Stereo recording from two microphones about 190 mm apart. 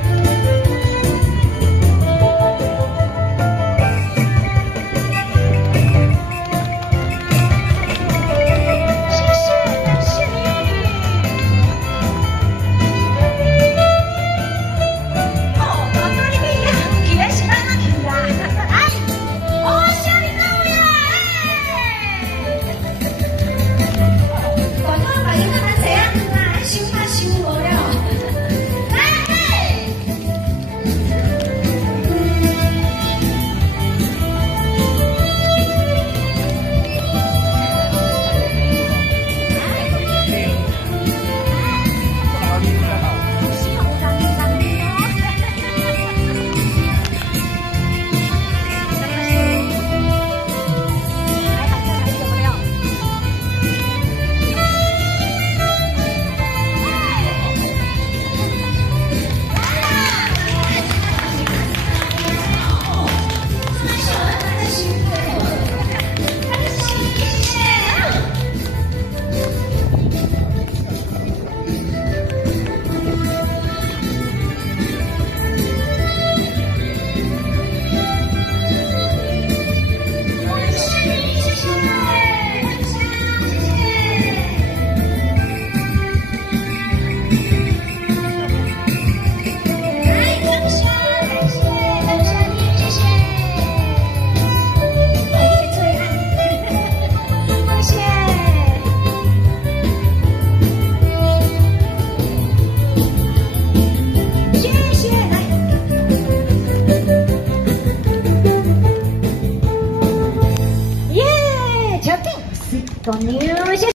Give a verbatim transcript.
牛，谢谢。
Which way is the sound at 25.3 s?
45° right (ahead or behind).